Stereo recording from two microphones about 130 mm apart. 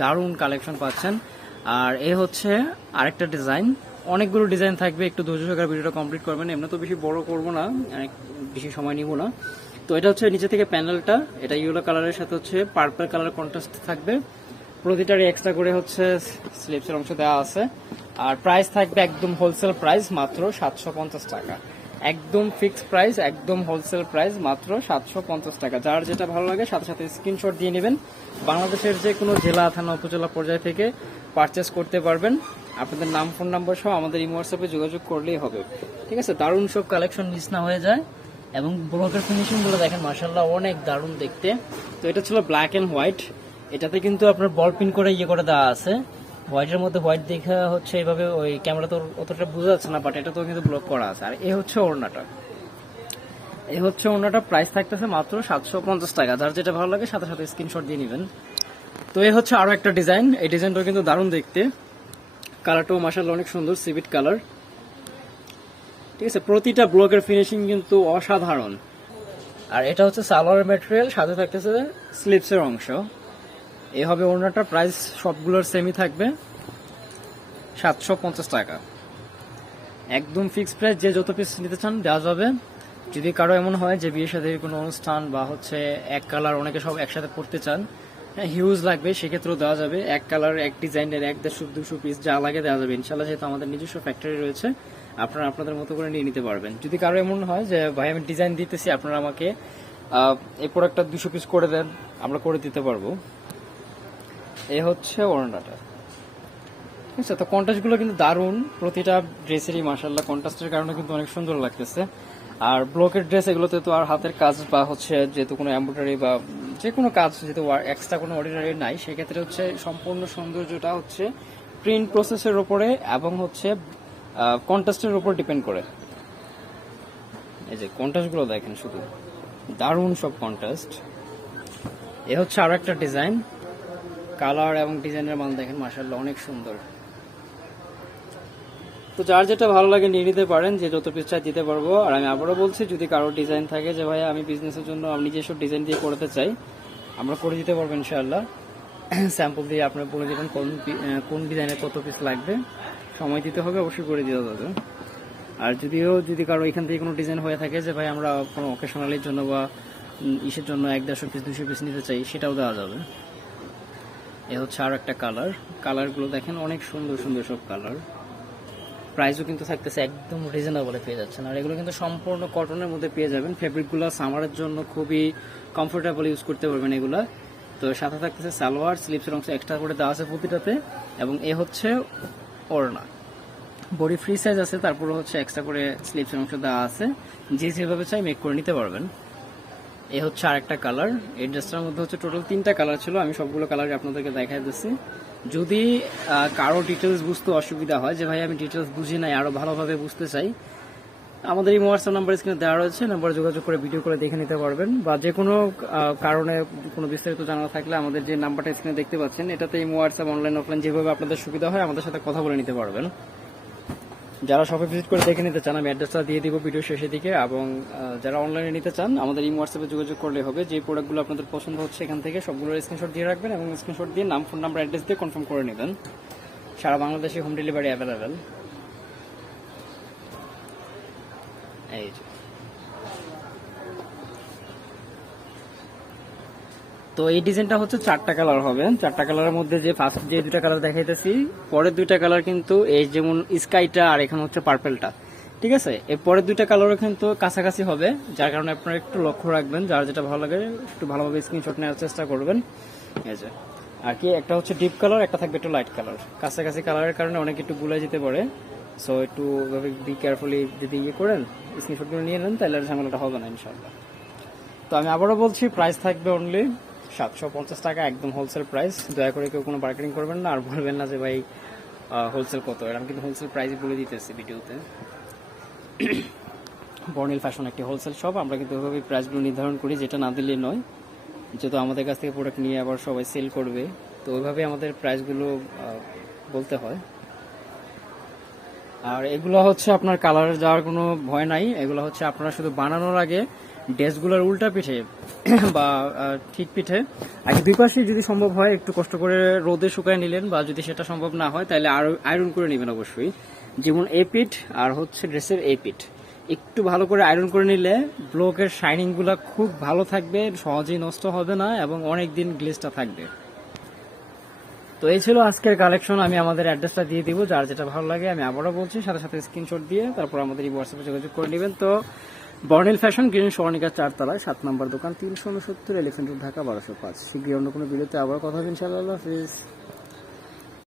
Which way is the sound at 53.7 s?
15° left (ahead or behind).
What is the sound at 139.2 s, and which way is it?
Speech, centre (ahead or behind).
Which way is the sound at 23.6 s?
5° left (ahead or behind).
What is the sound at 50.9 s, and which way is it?
Speech, 10° left (ahead or behind).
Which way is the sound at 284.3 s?
5° left (ahead or behind).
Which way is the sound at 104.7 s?
10° left (ahead or behind).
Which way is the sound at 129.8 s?
5° left (ahead or behind).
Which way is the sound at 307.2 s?
5° left (ahead or behind).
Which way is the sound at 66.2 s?
5° left (ahead or behind).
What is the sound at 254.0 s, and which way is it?
Speech, 15° left (ahead or behind).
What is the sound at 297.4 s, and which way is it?
Speech, 15° left (ahead or behind).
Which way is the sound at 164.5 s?
Centre (ahead or behind).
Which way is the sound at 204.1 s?
20° left (ahead or behind).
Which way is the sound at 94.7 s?
Centre (ahead or behind).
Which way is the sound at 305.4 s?
Centre (ahead or behind).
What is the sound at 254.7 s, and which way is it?
Speech, centre (ahead or behind).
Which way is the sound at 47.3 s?
Centre (ahead or behind).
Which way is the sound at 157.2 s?
Centre (ahead or behind).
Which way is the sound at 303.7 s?
15° left (ahead or behind).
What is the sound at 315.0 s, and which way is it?
Speech, 15° left (ahead or behind).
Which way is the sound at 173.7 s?
5° left (ahead or behind).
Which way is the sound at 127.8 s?
5° left (ahead or behind).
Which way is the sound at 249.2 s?
10° left (ahead or behind).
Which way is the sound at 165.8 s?
Centre (ahead or behind).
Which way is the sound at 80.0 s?
5° left (ahead or behind).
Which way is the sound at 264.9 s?
5° left (ahead or behind).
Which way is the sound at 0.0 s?
Centre (ahead or behind).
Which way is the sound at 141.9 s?
5° left (ahead or behind).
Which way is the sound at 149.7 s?
10° left (ahead or behind).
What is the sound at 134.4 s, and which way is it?
Speech, centre (ahead or behind).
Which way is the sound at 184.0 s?
Centre (ahead or behind).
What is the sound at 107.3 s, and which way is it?
Speech, 5° left (ahead or behind).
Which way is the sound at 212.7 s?
5° left (ahead or behind).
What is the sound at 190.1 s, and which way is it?
Speech, centre (ahead or behind).